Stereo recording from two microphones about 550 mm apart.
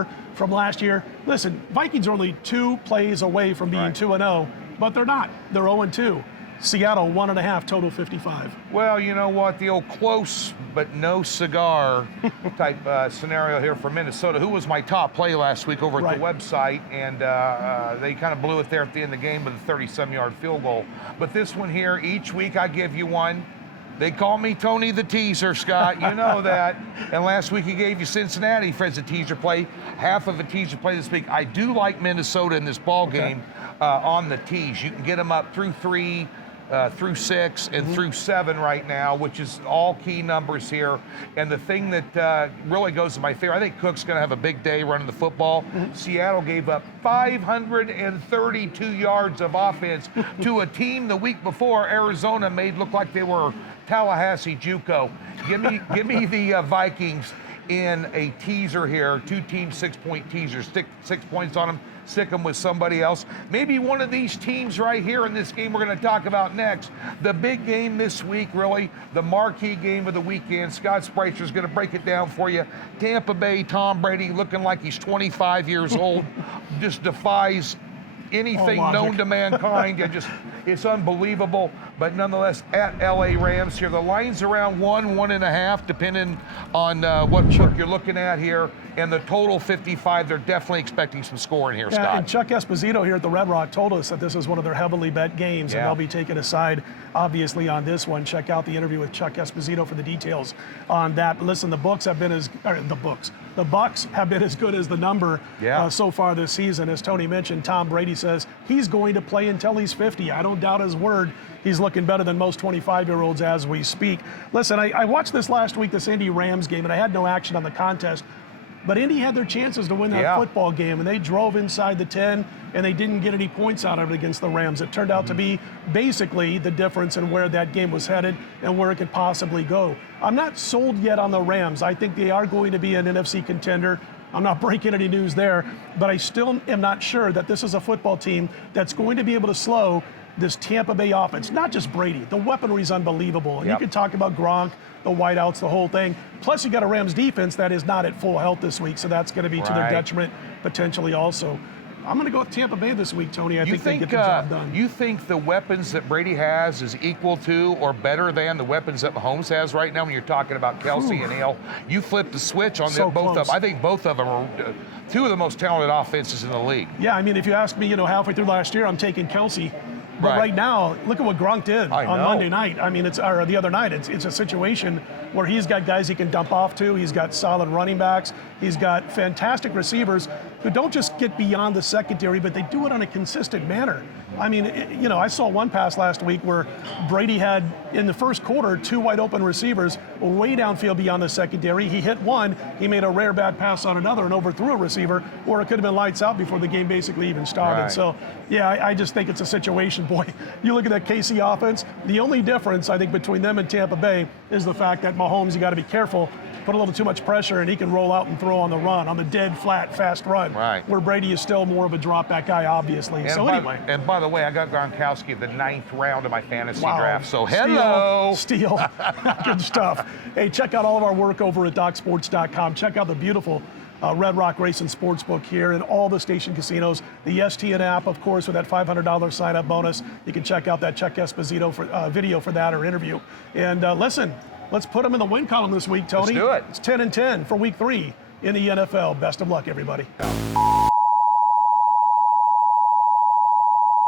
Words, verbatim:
from last year. Listen, Vikings are only two plays away from being two and oh, but they're not. They're oh and two. Seattle, one and a half, total fifty-five. Well, you know what? The old close but no cigar type uh, scenario here for Minnesota, who was my top play last week over at right. the website, and uh, uh, they kind of blew it there at the end of the game with a thirty-seven yard field goal. But this one here, each week I give you one. They call me Tony the Teaser, Scott. You know that. And last week he gave you Cincinnati for as a teaser play. Half of a teaser play this week. I do like Minnesota in this ball okay. game uh, on the tees. You can get them up through three, uh, through six, and mm-hmm. through seven right now, which is all key numbers here. And the thing that uh, really goes to my favor, I think Cook's going to have a big day running the football. Mm-hmm. Seattle gave up five hundred thirty-two yards of offense to a team the week before Arizona made look like they were Tallahassee JUCO. Give me, give me the uh, Vikings in a teaser here. Two team six-point teasers. Stick six points on them. Stick them with somebody else. Maybe one of these teams right here in this game we're going to talk about next. The big game this week, really, the marquee game of the weekend. Scott Spreitzer is going to break it down for you. Tampa Bay, Tom Brady looking like he's twenty-five years old. Just defies anything oh, known to mankind. It just, it's unbelievable. But nonetheless, at L A Rams here, the line's around one, one and a half, depending on uh, what book you're looking at here. And the total fifty-five, they're definitely expecting some scoring here, yeah, Scott. And Chuck Esposito here at the Red Rock told us that this is one of their heavily bet games, yeah. and they'll be taking a side, obviously, on this one. Check out the interview with Chuck Esposito for the details on that. But listen, the books have been as, or the books, the Bucs have been as good as the number yeah. uh, so far this season. As Tony mentioned, Tom Brady says he's going to play until he's fifty. I don't doubt his word. He's looking better than most twenty-five-year-olds as we speak. Listen, I, I watched this last week, this Indy Rams game, and I had no action on the contest. But Indy had their chances to win that yeah. football game, and they drove inside the ten, and they didn't get any points out of it against the Rams. It turned out to be basically the difference in where that game was headed and where it could possibly go. I'm not sold yet on the Rams. I think they are going to be an N F C contender. I'm not breaking any news there, but I still am not sure that this is a football team that's going to be able to slow this Tampa Bay offense. Not just Brady. The weaponry is unbelievable. And yep. you can talk about Gronk, the wideouts, the whole thing. Plus, you got a Rams defense that is not at full health this week, so that's going to be right. to their detriment potentially also. I'm going to go with Tampa Bay this week, Tony. I you think, think they get the uh, job done. You think the weapons that Brady has is equal to or better than the weapons that Mahomes has right now when you're talking about Kelsey Ooh. and Hill? You flip the switch on so the, both close. of them. I think both of them are uh, two of the most talented offenses in the league. Yeah, I mean, if you ask me, you know, halfway through last year, I'm taking Kelsey. But right. right now, look at what Gronk did I on know. Monday night. I mean, it's or the other night. It's it's a situation where he's got guys he can dump off to. He's got solid running backs. He's got fantastic receivers who don't just get beyond the secondary, but they do it on a consistent manner. I mean, it, you know, I saw one pass last week where Brady had, in the first quarter, two wide open receivers way downfield beyond the secondary. He hit one. He made a rare bad pass on another and overthrew a receiver, or it could have been lights out before the game basically even started. Right. So, yeah, I, I just think it's a situation. Boy, you look at that K C offense, the only difference, I think, between them and Tampa Bay is the fact that Mahomes, you got to be careful, put a little too much pressure, and he can roll out and throw on the run, on the dead, flat, fast run, right. where Brady is still more of a drop-back guy, obviously. And so by, anyway. And by the way, I got Gronkowski the ninth round of my fantasy wow. draft, so hello. Steal. Good stuff. Hey, check out all of our work over at Doc Sports dot com. Check out the beautiful Uh, Red Rock Racing Sportsbook here and all the station casinos. The S T N app, of course, with that five hundred dollars sign-up bonus. You can check out that Chuck Esposito for, uh, video for that or interview. And uh, listen, let's put them in the win column this week, Tony. Let's do it. It's ten and ten for week three in the N F L. Best of luck, everybody.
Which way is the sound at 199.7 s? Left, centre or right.
Left.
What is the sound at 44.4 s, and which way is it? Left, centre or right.
Speech, right.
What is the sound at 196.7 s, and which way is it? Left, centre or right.
A man's voice, left.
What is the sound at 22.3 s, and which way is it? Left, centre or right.
A man's voice, right.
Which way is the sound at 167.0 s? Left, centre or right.
Left.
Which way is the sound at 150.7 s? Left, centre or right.
Left.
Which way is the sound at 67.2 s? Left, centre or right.
Right.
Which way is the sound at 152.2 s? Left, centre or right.
Left.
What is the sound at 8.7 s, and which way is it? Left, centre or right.
Speech, right.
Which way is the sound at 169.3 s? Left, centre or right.
Left.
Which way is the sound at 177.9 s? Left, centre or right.
Left.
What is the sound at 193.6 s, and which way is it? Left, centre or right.
A man's voice, left.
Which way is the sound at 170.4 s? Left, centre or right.
Left.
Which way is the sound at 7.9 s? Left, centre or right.
Left.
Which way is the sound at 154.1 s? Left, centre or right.
Right.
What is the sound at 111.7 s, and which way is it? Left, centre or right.
Speech, left.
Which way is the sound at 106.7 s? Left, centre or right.
Left.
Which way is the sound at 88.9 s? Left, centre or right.
Right.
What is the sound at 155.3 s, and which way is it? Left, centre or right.
Speech, right.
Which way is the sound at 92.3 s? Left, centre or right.
Left.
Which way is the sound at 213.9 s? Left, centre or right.
Right.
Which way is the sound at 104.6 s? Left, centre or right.
Left.